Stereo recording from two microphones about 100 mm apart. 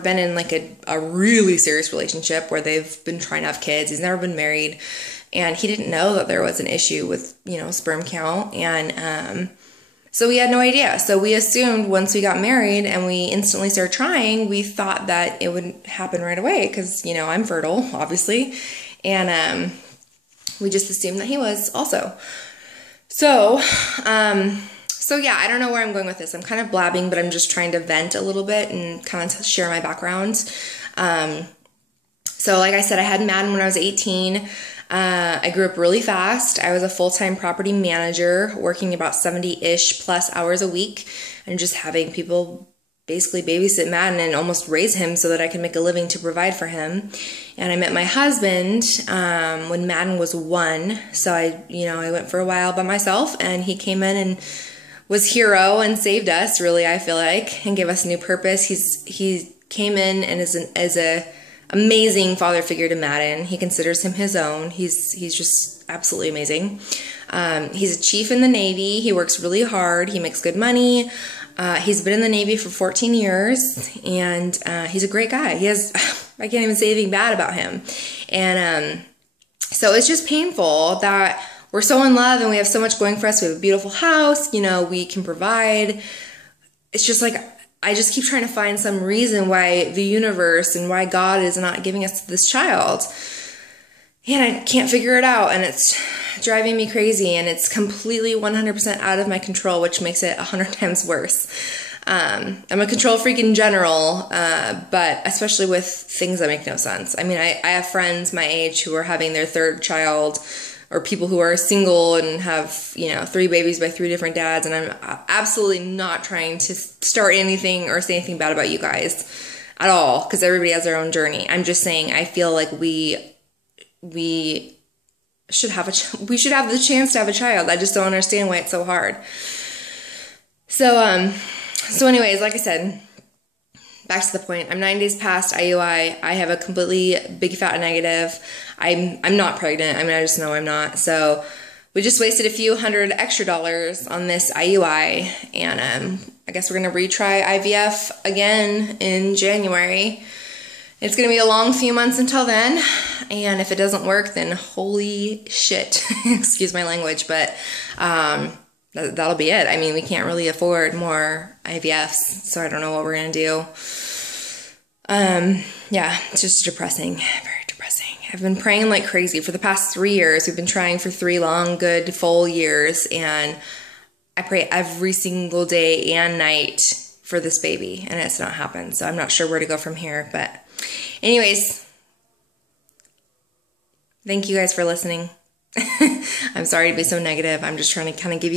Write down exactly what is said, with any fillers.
been in like a, a really serious relationship where they've been trying to have kids. He's never been married, and he didn't know that there was an issue with, you know, sperm count. And um, so we had no idea. So we assumed once we got married and we instantly started trying, we thought that it would happen right away because, you know, I'm fertile, obviously. And um, we just assumed that he was also. So, um... So yeah, I don't know where I'm going with this. I'm kind of blabbing, but I'm just trying to vent a little bit and kind of share my background. Um, so like I said, I had Madden when I was eighteen. Uh, I grew up really fast. I was a full-time property manager, working about seventy-ish plus hours a week, and just having people basically babysit Madden and almost raise him so that I could make a living to provide for him. And I met my husband um, when Madden was one. So I, you know, I went for a while by myself, and he came in and was hero and saved us, really, I feel like, and gave us a new purpose. He's he came in and is an as a amazing father figure to Madden. He considers him his own. He's he's just absolutely amazing. Um, he's a chief in the Navy. He works really hard. He makes good money. Uh, he's been in the Navy for fourteen years, and uh, he's a great guy. He has I can't even say anything bad about him. And um, so it's just painful that we're so in love and we have so much going for us. We have a beautiful house, you know, we can provide. It's just like, I just keep trying to find some reason why the universe and why God is not giving us this child. And I can't figure it out, and it's driving me crazy, and it's completely one hundred percent out of my control, which makes it a hundred times worse. Um, I'm a control freak in general, uh, but especially with things that make no sense. I mean, I, I have friends my age who are having their third child, or people who are single and have, you know, three babies by three different dads, and I'm absolutely not trying to start anything or say anything bad about you guys at all, because everybody has their own journey. I'm just saying I feel like we we should have a ch we should have the chance to have a child. I just don't understand why it's so hard. So um so anyways, like I said, back to the point. I'm nine days past I U I. I have a completely big fat negative. I'm I'm not pregnant. I mean, I just know I'm not. So we just wasted a few hundred extra dollars on this I U I, and um, I guess we're gonna retry I V F again in January. It's gonna be a long few months until then, and if it doesn't work, then holy shit, excuse my language, but um, that, that'll be it. I mean, we can't really afford more I V Fs, so I don't know what we're gonna do. Um, yeah, it's just depressing, very depressing. I've been praying like crazy for the past three years. We've been trying for three long, good, full years, and I pray every single day and night for this baby, and it's not happened, so I'm not sure where to go from here, but anyways, thank you guys for listening. I'm sorry to be so negative. I'm just trying to kind of give you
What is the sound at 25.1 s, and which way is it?
A woman's voice, 50° right (ahead or behind).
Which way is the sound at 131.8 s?
50° right (ahead or behind).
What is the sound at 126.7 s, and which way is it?
Speech, 45° right (ahead or behind).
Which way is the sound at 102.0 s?
50° right (ahead or behind).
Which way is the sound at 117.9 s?
50° right (ahead or behind).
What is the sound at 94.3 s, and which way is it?
A woman's voice, 45° right (ahead or behind).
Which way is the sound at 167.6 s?
50° right (ahead or behind).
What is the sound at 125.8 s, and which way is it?
Speech, 60° right (ahead or behind).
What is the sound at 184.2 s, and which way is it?
A woman's voice, 40° right (ahead or behind).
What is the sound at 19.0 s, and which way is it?
Speech, 45° right (ahead or behind).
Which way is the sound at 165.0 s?
40° right (ahead or behind).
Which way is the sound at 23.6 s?
50° right (ahead or behind).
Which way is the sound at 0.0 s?
50° right (ahead or behind).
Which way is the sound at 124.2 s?
55° right (ahead or behind).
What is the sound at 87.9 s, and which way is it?
A woman's voice, 55° right (ahead or behind).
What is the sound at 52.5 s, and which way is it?
Speech, 45° right (ahead or behind).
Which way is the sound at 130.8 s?
55° right (ahead or behind).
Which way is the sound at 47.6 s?
45° right (ahead or behind).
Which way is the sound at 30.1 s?
45° right (ahead or behind).